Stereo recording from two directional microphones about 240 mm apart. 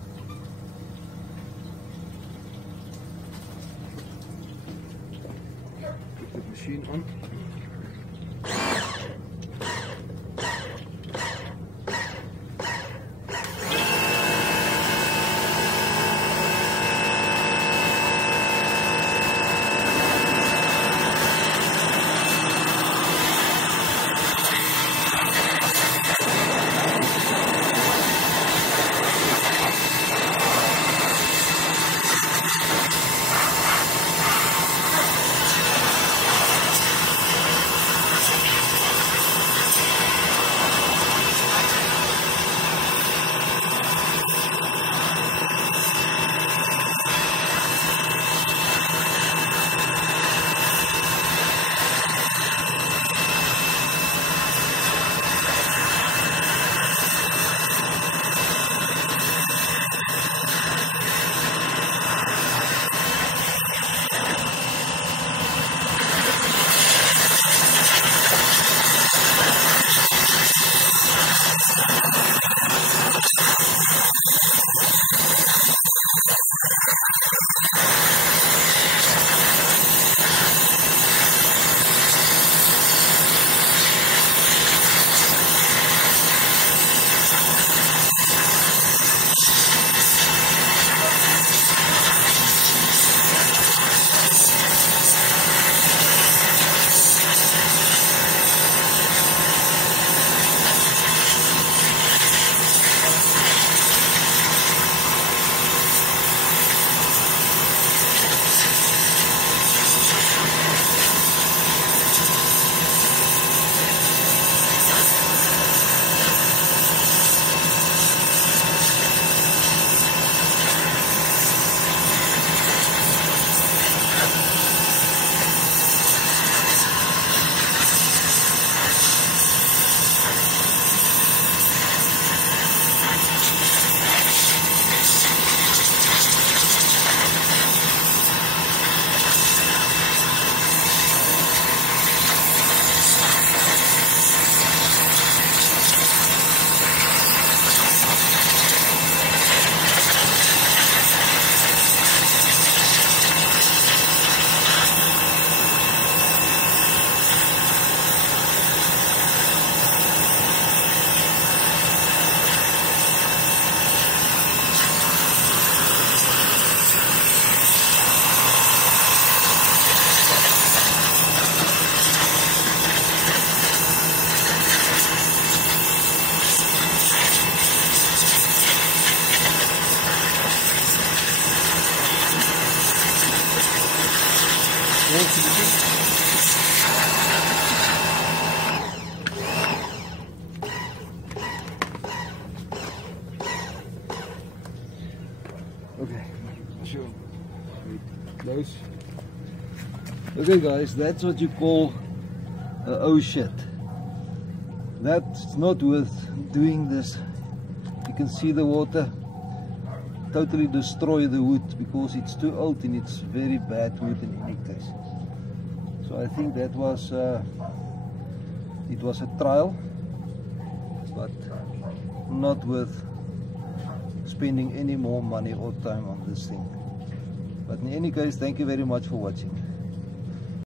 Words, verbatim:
Put the machine on. Okay, sure. Close. Okay guys, that's what you call uh, oh shit. That's not worth doing this. You can see the water totally destroy the wood because it's too old and it's very bad wood in any case. So I think that was uh, it was a trial, but not worth spending any more money or time on this thing. But in any case, thank you very much for watching.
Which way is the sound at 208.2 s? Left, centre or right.
Centre.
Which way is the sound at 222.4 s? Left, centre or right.
Centre.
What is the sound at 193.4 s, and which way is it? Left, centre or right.
Music, centre.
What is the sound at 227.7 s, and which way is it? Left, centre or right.
Speech, centre.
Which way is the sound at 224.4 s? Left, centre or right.
Centre.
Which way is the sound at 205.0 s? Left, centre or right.
Centre.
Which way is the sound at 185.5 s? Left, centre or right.
Centre.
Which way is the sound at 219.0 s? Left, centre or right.
Centre.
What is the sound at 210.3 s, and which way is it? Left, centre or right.
Speech, centre.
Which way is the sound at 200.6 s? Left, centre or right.
Left.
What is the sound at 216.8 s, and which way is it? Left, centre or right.
Speech, centre.